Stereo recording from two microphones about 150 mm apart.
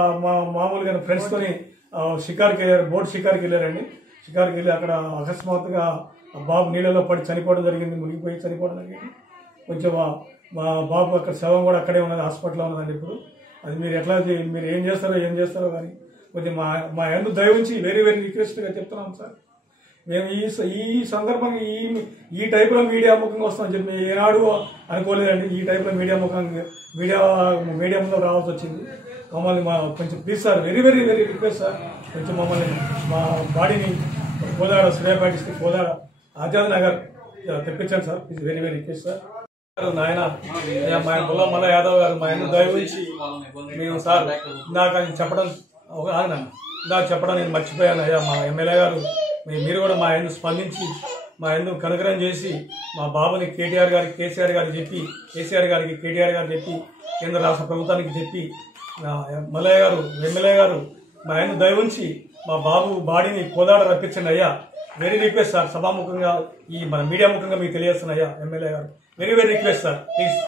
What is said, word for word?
మామూలుగా ఫ్రెండ్స్ తోని షికార్కి వెళ్ళారు, బోట్ షికార్కి వెళ్ళారండి. షికార్కి వెళ్ళి అక్కడ అకస్మాత్తుగా బాబు నీళ్ళలో పడి చనిపోవడం జరిగింది, మునిగిపోయి చనిపోవడం జరిగింది. కొంచెం మా బాబు అక్కడ శవం కూడా అక్కడే ఉన్నది, హాస్పిటల్లో ఉన్నదండి. ఇప్పుడు అది మీరు ఎట్లా మీరు ఏం చేస్తారో ఏం చేస్తారో కానీ కొంచెం మా మా ఎందుకు దయ ఉంచి వెరీ వెరీ రిక్వెస్ట్గా చెప్తున్నాం సార్. మేము ఈ ఈ సందర్భంగా ఈ ఈ టైప్లో మీడియా ముఖంగా వస్తామని చెప్పి ఏనాడు అనుకోలేదండి. ఈ టైప్లో మీడియా ముఖంగా మీడియా మీడియంలో రావాల్సి వచ్చింది. మమ్మల్ని మా కొంచెం please sir, very very very request sir, కొంచెం మమ్మల్ని మా బాడీని Kodad Suryapet district Kodad Azad Nagar తెప్పించండి sir, please very very request sir. నాయన మా ముల్లా మల్ల యాదవ్ గారు మా ఆయన దయ ఉంచి మేము సార్ ఇందాక చెప్పడం ఆగినా ఇందాక చెప్పడం నేను మర్చిపోయాను అయ్యా. మా ఎమ్మెల్యే గారు మీరు కూడా మా ఆయన స్పందించి మా ఆయన కనుగ్రహం చేసి మా బాబుని కేటీఆర్ గారికి కేసీఆర్ గారికి చెప్పి కేసీఆర్ గారికి కేటీఆర్ గారు చెప్పి కేంద్ర రాష్ట్ర ప్రభుత్వానికి చెప్పి మల్లయ్య గారు ఎమ్మెల్యే గారు మా ఆయన దయ ఉంచి మా బాబు బాడీని కోదాడ రప్పించండి అయ్యా. వెరీ రిక్వెస్ట్ సార్, సభాముఖంగా ఈ మన మీడియా ముఖంగా మీకు తెలియజేస్తున్నా అయ్యా ఎమ్మెల్యే గారు, very very request sir please.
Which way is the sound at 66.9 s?
20° right (ahead or behind).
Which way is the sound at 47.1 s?
10° right (ahead or behind).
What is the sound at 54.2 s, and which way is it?
A man's voice, 15° right (ahead or behind).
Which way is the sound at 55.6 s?
15° right (ahead or behind).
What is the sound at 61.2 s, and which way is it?
A man's voice, 15° right (ahead or behind).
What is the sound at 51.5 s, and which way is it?
A man's voice, 15° right (ahead or behind).